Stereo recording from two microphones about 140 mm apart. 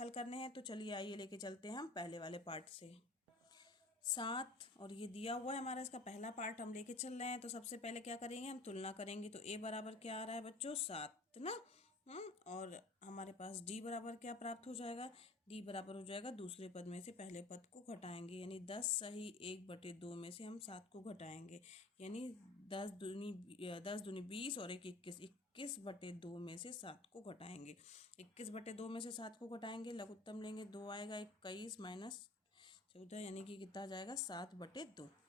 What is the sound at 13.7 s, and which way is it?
Speech, 50° left (ahead or behind).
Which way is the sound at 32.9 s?
50° left (ahead or behind).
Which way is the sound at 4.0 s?
35° left (ahead or behind).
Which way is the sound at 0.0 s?
45° left (ahead or behind).